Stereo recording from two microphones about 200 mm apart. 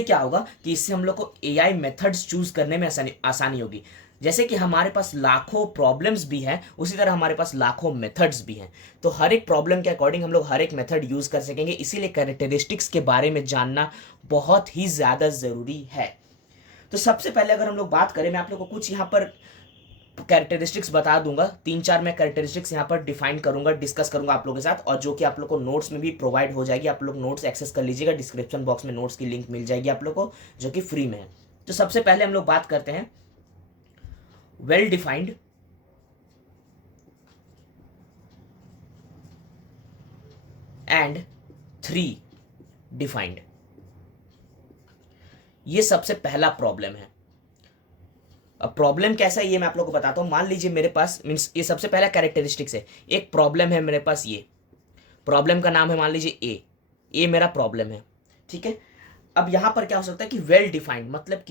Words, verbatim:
क्या होगा कि इससे हम लोग को एआई मेथड्स चूज करने में आसानी आसानी होगी। जैसे कि हमारे पास लाखों प्रॉब्लम्स भी हैं, उसी तरह हमारे पास लाखों मेथड्स भी हैं। तो हर एक प्रॉब्लम के अकॉर्डिंग हम लोग हर एक मेथड यूज कर सकेंगे। इसीलिए कैरेक्टरिस्टिक्स के बारे में जानना बहुत ही ज़्यादा ज़रूरी है। तो सबसे पहले अगर हम लोग बात करें, मैं आप लोग को कुछ यहाँ पर कैरेक्टरिस्टिक्स बता दूंगा, तीन चार मैं कैरेक्टरिस्टिक्स यहाँ पर डिफाइन करूंगा, डिस्कस करूंगा आप लोगों के साथ, और जो कि आप लोग को नोट्स में भी प्रोवाइड हो जाएगी। आप लोग नोट्स एक्सेस कर लीजिएगा, डिस्क्रिप्शन बॉक्स में नोट्स की लिंक मिल जाएगी आप लोग को, जो कि फ्री में है। तो सबसे पहले हम लोग बात करते हैं well defined and three defined. ये सबसे पहला प्रॉब्लम है। अब प्रॉब्लम कैसा है ये मैं आप लोगों को बताता हूं। मान लीजिए मेरे पास, मीन्स ये सबसे पहला कैरेक्टरिस्टिक्स है, एक प्रॉब्लम है मेरे पास। ये प्रॉब्लम का नाम है मान लीजिए ए, ए मेरा प्रॉब्लम है, ठीक है। अब यहां पर क्या हो सकता है कि वेल डिफाइंड, मतलब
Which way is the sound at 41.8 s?
45° left (ahead or behind).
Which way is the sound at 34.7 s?
50° left (ahead or behind).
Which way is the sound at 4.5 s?
55° left (ahead or behind).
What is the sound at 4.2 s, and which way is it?
Speech, 75° left (ahead or behind).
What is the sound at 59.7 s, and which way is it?
Speech, 40° left (ahead or behind).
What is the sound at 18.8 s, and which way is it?
Speech, 35° left (ahead or behind).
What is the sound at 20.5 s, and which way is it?
Speech, 40° left (ahead or behind).